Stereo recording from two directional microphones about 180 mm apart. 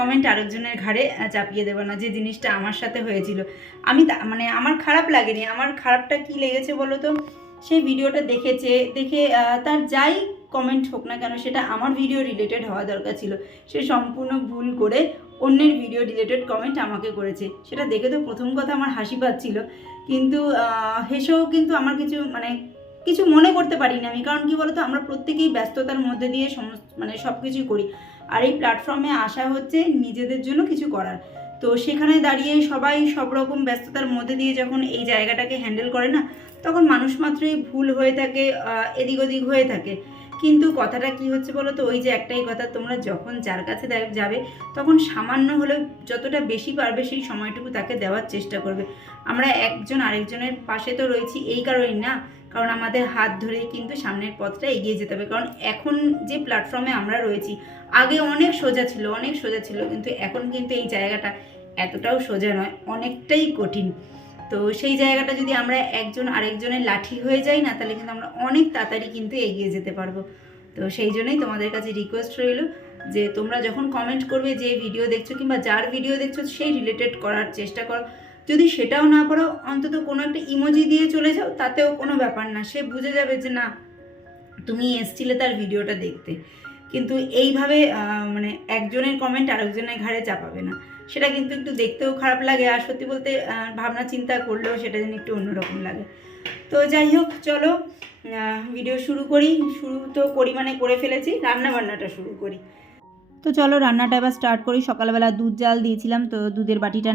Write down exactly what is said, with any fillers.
Comment আরেকজনের ঘাড়ে চাপিয়ে দেবো না, যে জিনিসটা আমার সাথে হয়েছিল। আমি মানে আমার খারাপ লাগেনি, আমার খারাপটা কি লেগেছে বলো তো, সেই ভিডিওটা দেখেছে, দেখে তার যাই কমেন্ট হোক না কেন সেটা আমার ভিডিও রিলেটেড হওয়া দরকার ছিল, সে সম্পূর্ণ ভুল করে অন্যের ভিডিও রিলেটেড কমেন্ট আমাকে করেছে। সেটা দেখে তো প্রথম কথা আমার হাসি পাচ্ছিল, কিন্তু হেসেও কিন্তু আমার কিছু মানে কিছু মনে করতে পারিনি আমি। কারণ কি বলতো, আমরা প্রত্যেকেই ব্যস্ততার মধ্যে দিয়ে সমস্ত মানে সব কিছুই করি, আর এই প্ল্যাটফর্মে আসা হচ্ছে নিজেদের জন্য কিছু করার। তো সেখানে দাঁড়িয়ে সবাই সব রকম ব্যস্ততার মধ্যে দিয়ে যখন এই জায়গাটাকে হ্যান্ডেল করে না, তখন মানুষ মাত্রই ভুল হয়ে থাকে, এদিক ওদিক হয়ে থাকে। কিন্তু কথাটা কি হচ্ছে বলো তো, ওই যে একটাই কথা, তোমরা যখন যার কাছে যাবে তখন সামান্য হলেও যতটা বেশি পারবে সেই সময়টুকু তাকে দেওয়ার চেষ্টা করবে। আমরা একজন আরেকজনের পাশে তো রয়েছি এই কারণেই না, কারণ আমাদের হাত ধরেই কিন্তু সামনের পথটা এগিয়ে যেতে হবে। কারণ এখন যে প্ল্যাটফর্মে আমরা রয়েছি, আগে অনেক সোজা ছিল, অনেক সোজা ছিল, কিন্তু এখন কিন্তু এই জায়গাটা এতটাও সোজা নয়, অনেকটাই কঠিন। তো সেই জায়গাটা যদি আমরা একজন আরেকজনের লাঠি হয়ে যাই না, তাহলে কিন্তু আমরা অনেক তাড়াতাড়ি কিন্তু এগিয়ে যেতে পারবো। তো সেই জন্যই তোমাদের কাছে রিকোয়েস্ট রইল যে তোমরা যখন কমেন্ট করবে, যে ভিডিও দেখছো কিংবা যার ভিডিও দেখছো সেই রিলেটেড করার চেষ্টা করো। যদি সেটাও না পারো, অন্তত কোনো একটা ইমোজি দিয়ে চলে যাও, তাতেও কোনো ব্যাপার না, সে বুঝে যাবে যে না তুমি এসছিলে তার ভিডিওটা দেখতে। কিন্তু এইভাবে মানে একজনের কমেন্ট আরেকজনের ঘাড়ে চাপাবে না, সেটা কিন্তু একটু দেখতেও খারাপ লাগে, আর সত্যি বলতে ভাবনা চিন্তা করলেও সেটা যেন একটু অন্যরকম লাগে। তো যাই হোক, চলো ভিডিও শুরু করি। শুরু তো করি মানে করে ফেলেছি, রান্না বান্নাটা শুরু করি। তো চলো রান্নাটা এবার স্টার্ট করি। সকালবেলা দুধ জাল দিয়েছিলাম, তো দুধের বাটিটা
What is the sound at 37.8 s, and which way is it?
A woman's voice, 5° right (ahead or behind).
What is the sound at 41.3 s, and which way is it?
A woman's voice, 5° right (ahead or behind).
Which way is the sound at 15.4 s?
Centre (ahead or behind).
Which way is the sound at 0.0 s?
Centre (ahead or behind).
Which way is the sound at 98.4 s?
Centre (ahead or behind).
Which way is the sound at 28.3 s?
Centre (ahead or behind).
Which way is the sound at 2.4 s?
Centre (ahead or behind).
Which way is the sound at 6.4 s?
Centre (ahead or behind).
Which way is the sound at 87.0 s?
Centre (ahead or behind).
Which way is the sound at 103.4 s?
15° right (ahead or behind).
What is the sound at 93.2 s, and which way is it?
Speech, centre (ahead or behind).